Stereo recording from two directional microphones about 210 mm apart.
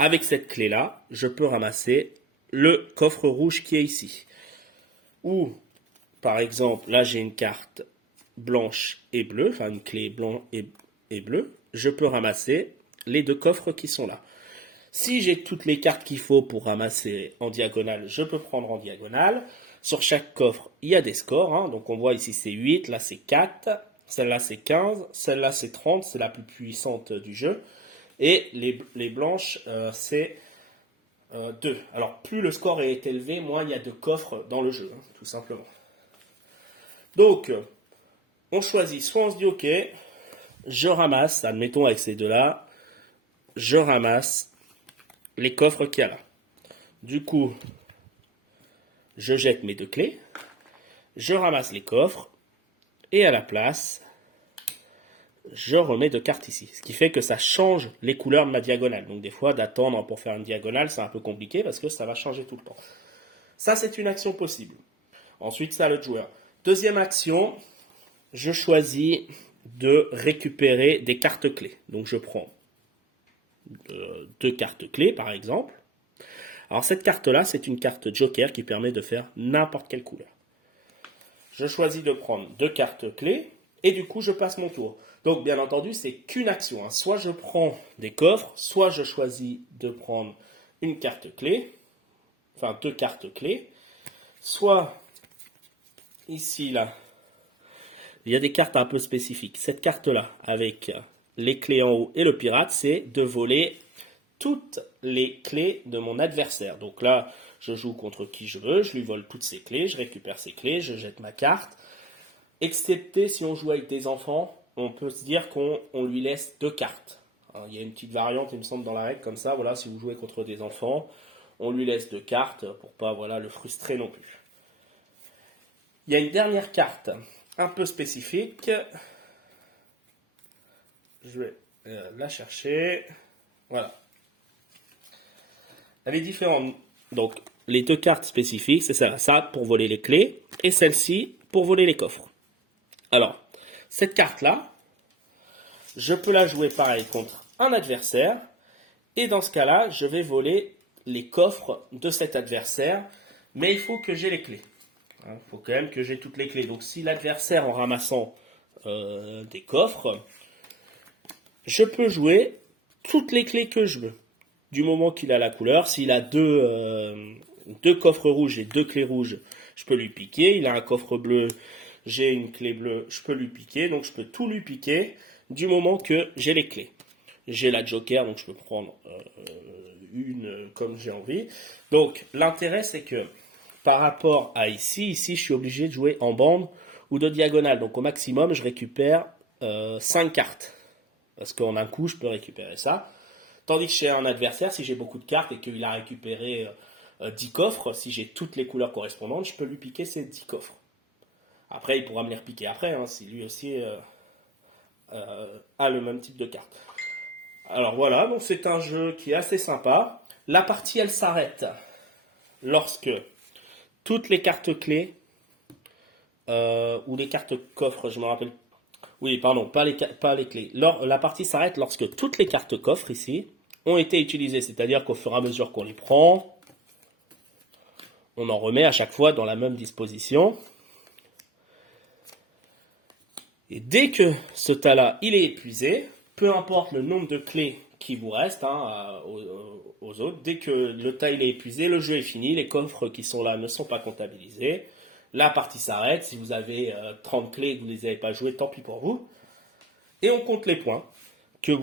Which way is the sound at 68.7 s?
35° right (ahead or behind).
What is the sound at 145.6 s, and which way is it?
Speech, 35° right (ahead or behind).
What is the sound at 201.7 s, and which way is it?
Speech, 35° right (ahead or behind).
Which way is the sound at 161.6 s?
40° right (ahead or behind).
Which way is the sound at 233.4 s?
20° right (ahead or behind).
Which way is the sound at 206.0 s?
30° right (ahead or behind).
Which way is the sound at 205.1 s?
30° right (ahead or behind).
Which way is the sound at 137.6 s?
30° right (ahead or behind).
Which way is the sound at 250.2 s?
50° right (ahead or behind).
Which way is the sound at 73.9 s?
35° right (ahead or behind).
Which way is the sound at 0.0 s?
40° right (ahead or behind).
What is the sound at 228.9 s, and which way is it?
Speech, 30° right (ahead or behind).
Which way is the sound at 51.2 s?
35° right (ahead or behind).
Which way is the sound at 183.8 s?
40° right (ahead or behind).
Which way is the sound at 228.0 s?
30° right (ahead or behind).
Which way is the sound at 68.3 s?
40° right (ahead or behind).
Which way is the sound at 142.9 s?
30° right (ahead or behind).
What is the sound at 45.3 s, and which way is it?
Speech, 45° right (ahead or behind).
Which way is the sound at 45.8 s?
45° right (ahead or behind).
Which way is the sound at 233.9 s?
35° right (ahead or behind).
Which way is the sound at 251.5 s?
40° right (ahead or behind).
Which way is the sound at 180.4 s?
40° right (ahead or behind).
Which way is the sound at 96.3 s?
30° right (ahead or behind).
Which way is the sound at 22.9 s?
40° right (ahead or behind).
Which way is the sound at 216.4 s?
45° right (ahead or behind).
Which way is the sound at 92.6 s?
35° right (ahead or behind).